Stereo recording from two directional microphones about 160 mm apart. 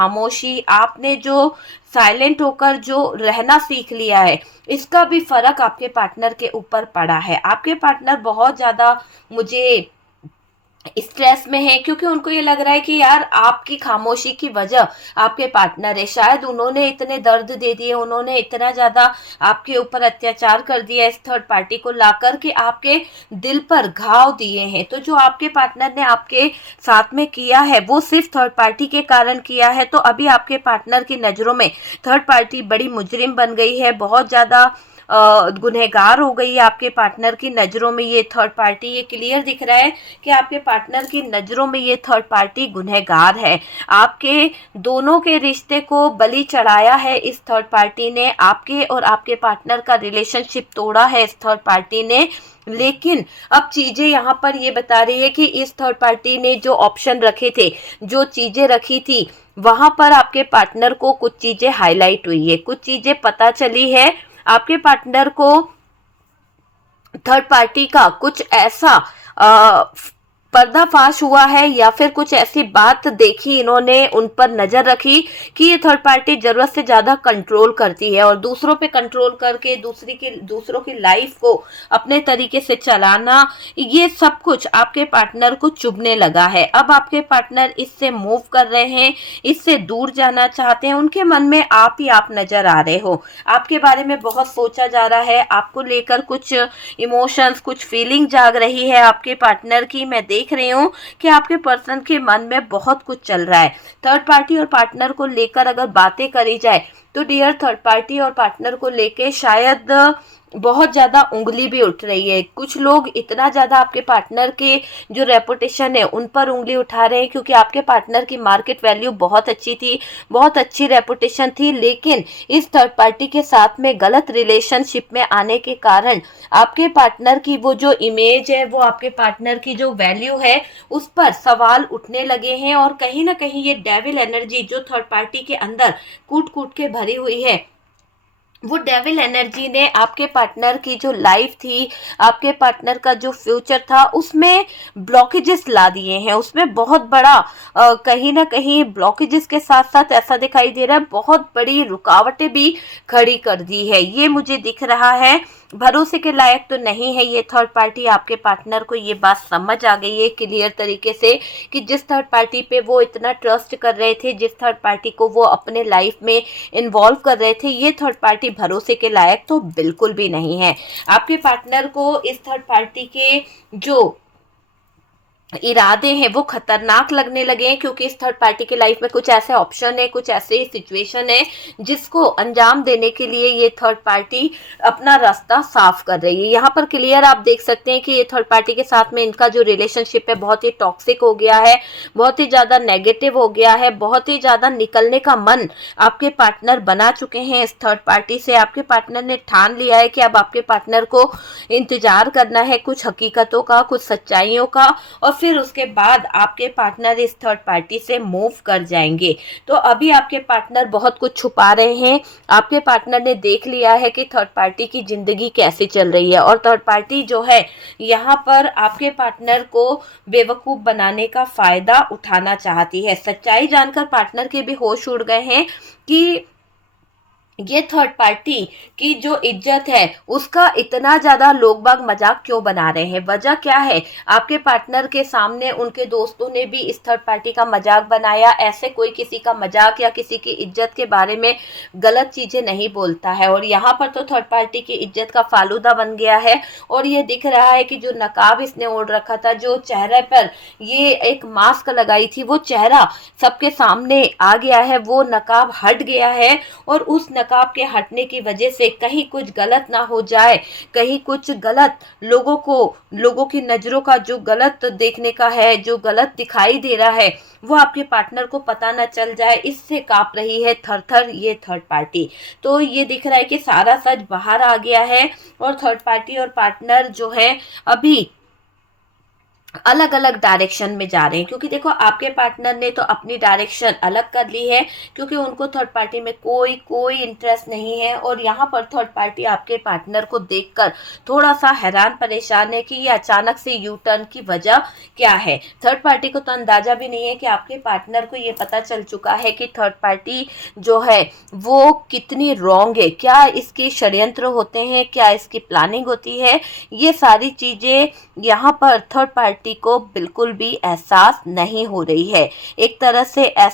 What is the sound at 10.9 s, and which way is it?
A woman's voice, 25° left (ahead or behind).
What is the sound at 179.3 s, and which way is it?
A woman's voice, 20° left (ahead or behind).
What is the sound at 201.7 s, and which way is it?
A woman's voice, 25° left (ahead or behind).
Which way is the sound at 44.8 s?
10° left (ahead or behind).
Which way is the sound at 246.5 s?
30° left (ahead or behind).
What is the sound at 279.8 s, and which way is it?
A woman's voice, 25° left (ahead or behind).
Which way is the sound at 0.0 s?
25° left (ahead or behind).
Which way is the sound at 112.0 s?
20° left (ahead or behind).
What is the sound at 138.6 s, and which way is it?
A woman's voice, 50° left (ahead or behind).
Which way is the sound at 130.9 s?
25° left (ahead or behind).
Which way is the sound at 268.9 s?
25° left (ahead or behind).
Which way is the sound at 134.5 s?
30° left (ahead or behind).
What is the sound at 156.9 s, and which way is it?
Speech, 20° left (ahead or behind).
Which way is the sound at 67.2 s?
20° left (ahead or behind).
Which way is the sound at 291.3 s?
20° left (ahead or behind).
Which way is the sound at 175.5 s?
25° left (ahead or behind).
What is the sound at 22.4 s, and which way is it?
Speech, 25° left (ahead or behind).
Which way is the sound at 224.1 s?
25° left (ahead or behind).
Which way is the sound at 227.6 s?
30° left (ahead or behind).